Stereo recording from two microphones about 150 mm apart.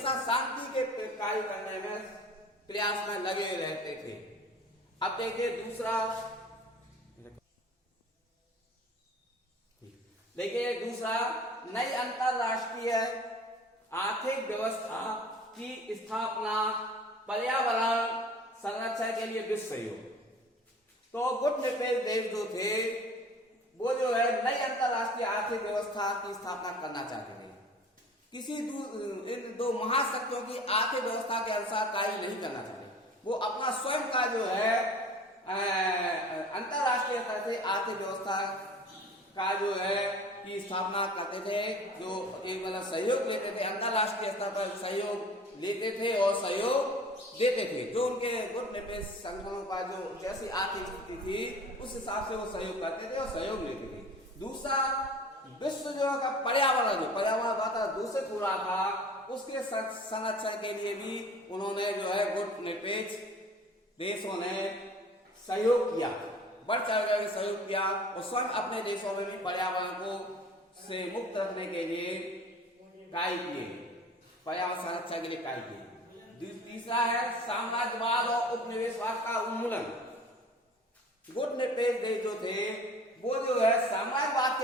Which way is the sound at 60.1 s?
35° left (ahead or behind).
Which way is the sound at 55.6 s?
30° left (ahead or behind).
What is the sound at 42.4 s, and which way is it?
Speech, 30° left (ahead or behind).